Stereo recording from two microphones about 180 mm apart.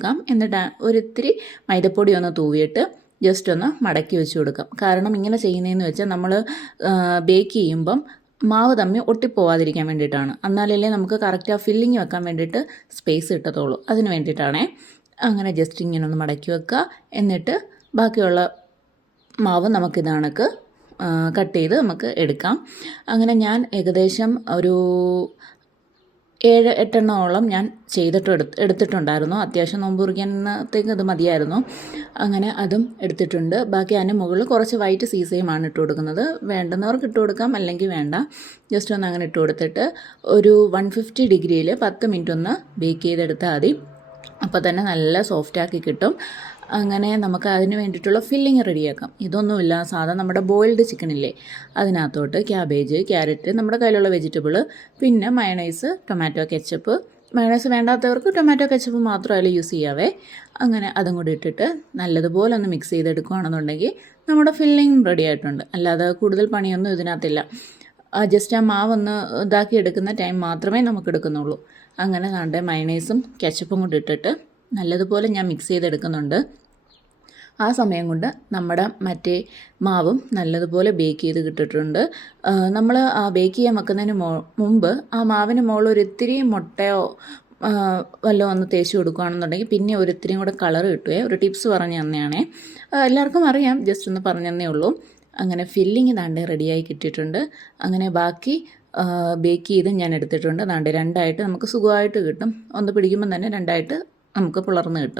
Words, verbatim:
കൊടുക്കാം. എന്നിട്ട് ഒരിത്തിരി മൈദപ്പൊടി ഒന്ന് തൂവിയിട്ട് ജസ്റ്റ് ഒന്ന് മടക്കി വെച്ച് കൊടുക്കാം. കാരണം ഇങ്ങനെ ചെയ്യുന്നതെന്ന് വെച്ചാൽ നമ്മൾ ബേക്ക് ചെയ്യുമ്പം മാവ് തമ്മിൽ ഒട്ടിപ്പോവാതിരിക്കാൻ വേണ്ടിയിട്ടാണ്. എന്നാലല്ലേ നമുക്ക് കറക്റ്റ് ആ ഫില്ലിങ് വെക്കാൻ വേണ്ടിയിട്ട് സ്പേസ് കിട്ടത്തുള്ളൂ. അതിന് വേണ്ടിയിട്ടാണേ. അങ്ങനെ ജസ്റ്റ് ഇങ്ങനെ ഒന്ന് മടക്കി വെക്കുക. എന്നിട്ട് ബാക്കിയുള്ള മാവ് നമുക്കിതാണക്ക് കട്ട് ചെയ്ത് നമുക്ക് എടുക്കാം. അങ്ങനെ ഞാൻ ഏകദേശം ഒരു ഏഴ് എട്ടെണ്ണോളം ഞാൻ ചെയ്തിട്ട് എടുത്ത് എടുത്തിട്ടുണ്ടായിരുന്നു. അത്യാവശ്യം നോമ്പ് മുറിക്കാനത്തേക്ക് ഇത് മതിയായിരുന്നു. അങ്ങനെ അതും എടുത്തിട്ടുണ്ട്. ബാക്കി അതിന് മുകളിൽ കുറച്ച് വൈറ്റ് സീസയുമാണ് ഇട്ട് കൊടുക്കുന്നത്. വേണ്ടുന്നവർക്ക് ഇട്ട് കൊടുക്കാം, അല്ലെങ്കിൽ വേണ്ട. ജസ്റ്റ് ഒന്ന് അങ്ങനെ ഇട്ട് കൊടുത്തിട്ട് ഒരു വൺ ഫിഫ്റ്റി ഡിഗ്രിയിൽ പത്ത് മിനിറ്റ് ഒന്ന് ബേക്ക് ചെയ്തെടുത്താൽ മതി. അപ്പോൾ തന്നെ നല്ല സോഫ്റ്റാക്കി കിട്ടും. അങ്ങനെ നമുക്ക് അതിന് വേണ്ടിയിട്ടുള്ള ഫില്ലിങ് റെഡിയാക്കാം. ഇതൊന്നുമില്ല, സാധാ നമ്മുടെ ബോയിൽഡ് ചിക്കനില്ലേ അതിനകത്തോട്ട് ക്യാബേജ്, ക്യാരറ്റ്, നമ്മുടെ കയ്യിലുള്ള വെജിറ്റബിൾ, പിന്നെ mayonnaise, tomato ketchup. Mayonnaise വേണ്ടാത്തവർക്ക് tomato ketchup മാത്രമല്ല യൂസ് ചെയ്യാവേ. അങ്ങനെ അതും കൂടി ഇട്ടിട്ട് നല്ലതുപോലെ ഒന്ന് മിക്സ് ചെയ്തെടുക്കുകയാണെന്നുണ്ടെങ്കിൽ നമ്മുടെ ഫില്ലിങ് റെഡി ആയിട്ടുണ്ട്. അല്ലാതെ കൂടുതൽ പണിയൊന്നും ഇതിനകത്തില്ല. ജസ്റ്റ് ആ മാവൊന്ന് ഇതാക്കി എടുക്കുന്ന ടൈം മാത്രമേ നമുക്ക് എടുക്കുന്നുള്ളൂ. അങ്ങനെ നമ്മുടെ മയണൈസും കെച്ചപ്പും കൂടി ഇട്ടിട്ട് നല്ലതുപോലെ ഞാൻ മിക്സ് ചെയ്തെടുക്കുന്നുണ്ട്. ആ സമയം കൊണ്ട് നമ്മുടെ മറ്റേ മാവും നല്ലതുപോലെ ബേക്ക് ചെയ്ത് കിട്ടിയിട്ടുണ്ട്. നമ്മൾ ആ ബേക്ക് ചെയ്യാൻ വെക്കുന്നതിന് മോ മുമ്പ് ആ മാവിന് മുകളിൽ ഒരിത്തിരി മുട്ടയോ വല്ലതും ഒന്ന് തേച്ച് കൊടുക്കുകയാണെന്നുണ്ടെങ്കിൽ പിന്നെ ഒരിത്തിരിയും കൂടെ കളർ കിട്ടുകയെ. ഒരു ടിപ്സ് പറഞ്ഞു തന്നെയാണേ. എല്ലാവർക്കും അറിയാം, ജസ്റ്റ് ഒന്ന് പറഞ്ഞു തന്നേ ഉള്ളൂ. അങ്ങനെ ഫില്ലിങ് ദാണ്ടെ റെഡിയായി കിട്ടിയിട്ടുണ്ട്. അങ്ങനെ ബാക്കി ബേക്ക് ചെയ്ത് ഞാൻ എടുത്തിട്ടുണ്ട്. ദാണ്ടെ രണ്ടായിട്ട് നമുക്ക് സുഖമായിട്ട് കിട്ടും. ഒന്ന് പിടിക്കുമ്പോൾ തന്നെ രണ്ടായിട്ട് നമുക്ക് പിളർന്ന് കിട്ടും.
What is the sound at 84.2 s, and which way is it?
A woman's voice, 20° right (ahead or behind).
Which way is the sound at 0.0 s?
20° right (ahead or behind).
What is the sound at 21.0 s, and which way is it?
A woman's voice, 20° right (ahead or behind).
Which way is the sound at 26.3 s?
25° right (ahead or behind).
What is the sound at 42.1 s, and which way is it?
Speech, 20° right (ahead or behind).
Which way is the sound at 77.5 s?
15° right (ahead or behind).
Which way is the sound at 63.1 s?
20° right (ahead or behind).